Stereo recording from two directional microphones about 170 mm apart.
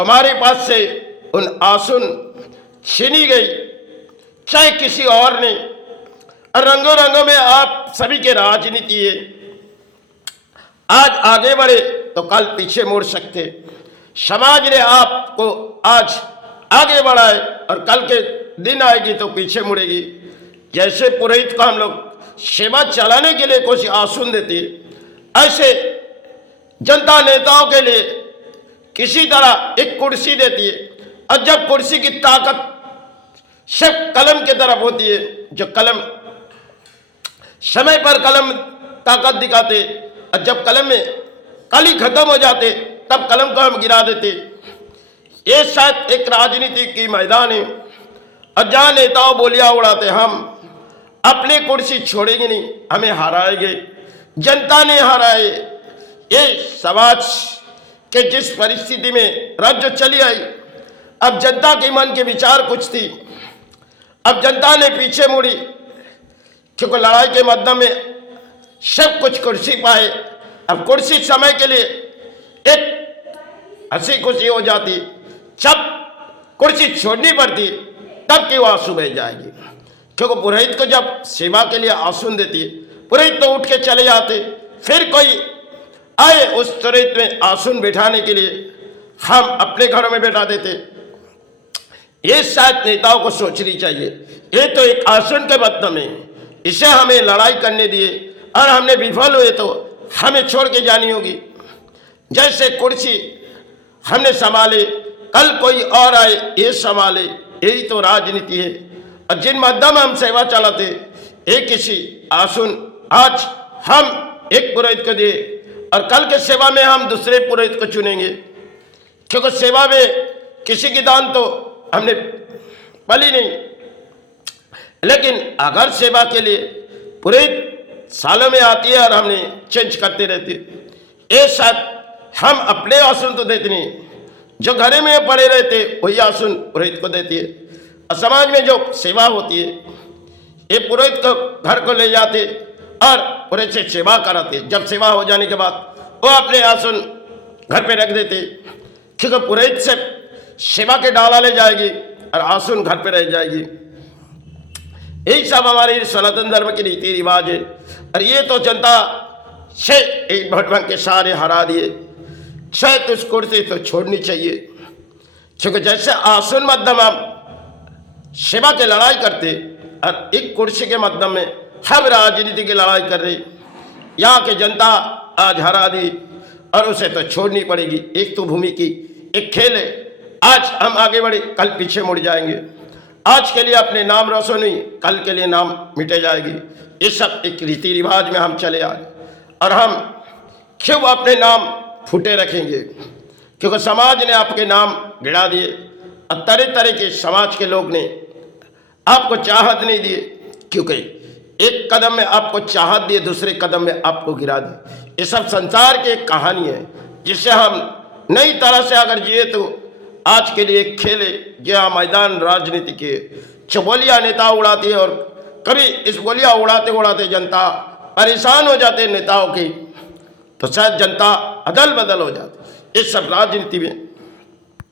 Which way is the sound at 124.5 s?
15° left (ahead or behind).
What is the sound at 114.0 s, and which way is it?
A man's voice, 10° left (ahead or behind).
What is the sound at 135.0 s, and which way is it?
A man's voice, 15° left (ahead or behind).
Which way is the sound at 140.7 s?
15° left (ahead or behind).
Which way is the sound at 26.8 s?
15° left (ahead or behind).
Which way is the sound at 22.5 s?
15° left (ahead or behind).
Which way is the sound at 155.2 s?
15° left (ahead or behind).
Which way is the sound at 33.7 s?
15° left (ahead or behind).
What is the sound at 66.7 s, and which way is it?
A man's voice, 15° left (ahead or behind).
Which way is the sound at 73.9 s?
15° left (ahead or behind).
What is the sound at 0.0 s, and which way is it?
A man's voice, 10° left (ahead or behind).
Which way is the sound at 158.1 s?
15° left (ahead or behind).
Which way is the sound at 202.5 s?
15° left (ahead or behind).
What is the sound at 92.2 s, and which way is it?
A man's voice, 15° left (ahead or behind).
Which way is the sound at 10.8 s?
15° left (ahead or behind).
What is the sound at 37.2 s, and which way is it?
A man's voice, 15° left (ahead or behind).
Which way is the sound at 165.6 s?
15° left (ahead or behind).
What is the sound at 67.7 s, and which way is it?
A man's voice, 15° left (ahead or behind).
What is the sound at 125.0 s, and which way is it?
A man's voice, 15° left (ahead or behind).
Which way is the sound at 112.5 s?
10° left (ahead or behind).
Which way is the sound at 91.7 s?
15° left (ahead or behind).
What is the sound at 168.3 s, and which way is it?
A man's voice, 15° left (ahead or behind).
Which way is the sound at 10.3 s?
10° left (ahead or behind).